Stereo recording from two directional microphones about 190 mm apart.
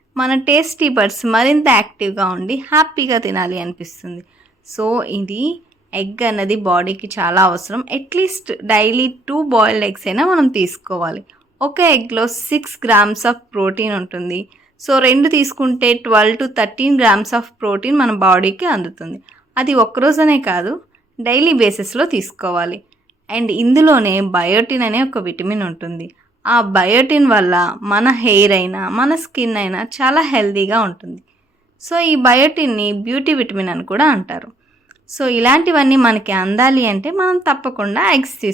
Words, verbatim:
మన tasty buds మరింత యాక్టివ్గా ఉండి హ్యాపీగా తినాలి అనిపిస్తుంది. సో ఇది ఎగ్ అన్నది బాడీకి చాలా అవసరం. At least daily two boiled eggs అయినా మనం తీసుకోవాలి. ఒక ఎగ్లో సిక్స్ గ్రామ్స్ ఆఫ్ ప్రోటీన్ ఉంటుంది. సో రెండు తీసుకుంటే twelve to thirteen grams of protein మన బాడీకి అందుతుంది. అది ఒక్కరోజనే కాదు, డైలీ బేసిస్లో తీసుకోవాలి. అండ్ ఇందులోనే బయోటిన్ అనే ఒక విటమిన్ ఉంటుంది. ఆ బయోటిన్ వల్ల మన హెయిర్ అయినా మన స్కిన్ అయినా చాలా హెల్తీగా ఉంటుంది. సో ఈ బయోటిన్ని బ్యూటీ విటమిన్ అని కూడా అంటారు. సో ఇలాంటివన్నీ మనకి అందాలి అంటే మనం తప్పకుండా ఎగ్స్ తీసుకోవాలి.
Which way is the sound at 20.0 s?
15° right (ahead or behind).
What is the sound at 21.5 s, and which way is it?
A woman's voice, centre (ahead or behind).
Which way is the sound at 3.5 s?
Centre (ahead or behind).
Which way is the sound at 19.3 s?
5° right (ahead or behind).